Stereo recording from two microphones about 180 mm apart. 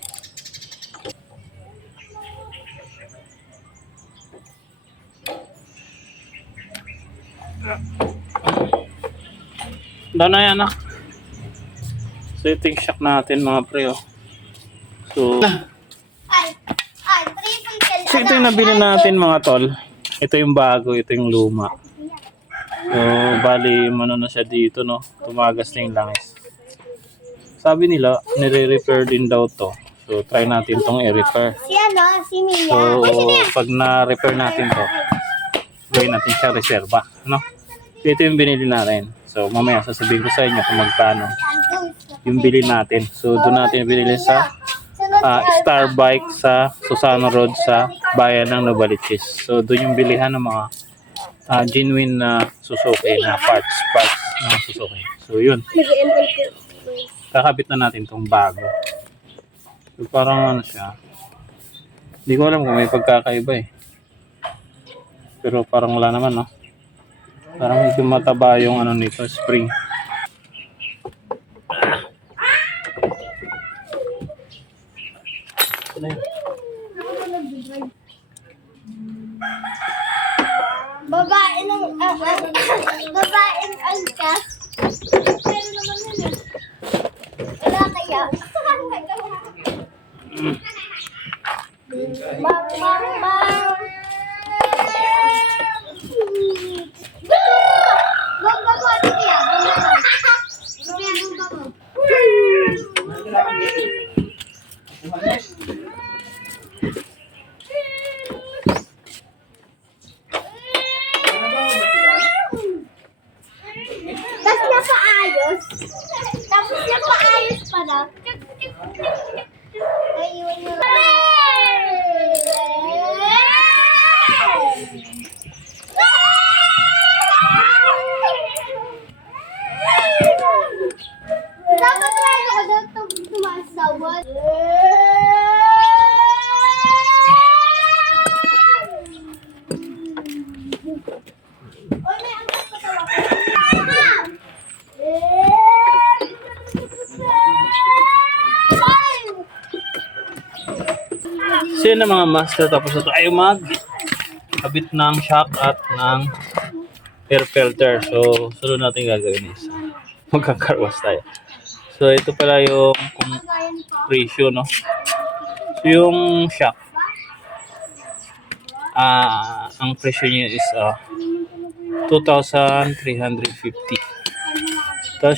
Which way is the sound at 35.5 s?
20° right (ahead or behind).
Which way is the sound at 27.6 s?
15° right (ahead or behind).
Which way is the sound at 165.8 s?
Centre (ahead or behind).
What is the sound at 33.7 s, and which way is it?
Speech, 10° right (ahead or behind).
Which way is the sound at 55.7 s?
70° right (ahead or behind).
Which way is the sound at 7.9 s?
30° left (ahead or behind).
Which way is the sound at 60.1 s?
15° right (ahead or behind).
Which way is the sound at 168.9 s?
5° right (ahead or behind).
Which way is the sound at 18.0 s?
15° right (ahead or behind).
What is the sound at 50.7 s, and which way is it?
Speech, 20° right (ahead or behind).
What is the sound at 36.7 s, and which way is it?
Speech, 15° right (ahead or behind).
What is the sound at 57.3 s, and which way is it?
Speech, 15° right (ahead or behind).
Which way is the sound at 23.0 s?
20° right (ahead or behind).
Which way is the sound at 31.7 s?
45° left (ahead or behind).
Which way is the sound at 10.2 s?
Centre (ahead or behind).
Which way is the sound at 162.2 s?
5° right (ahead or behind).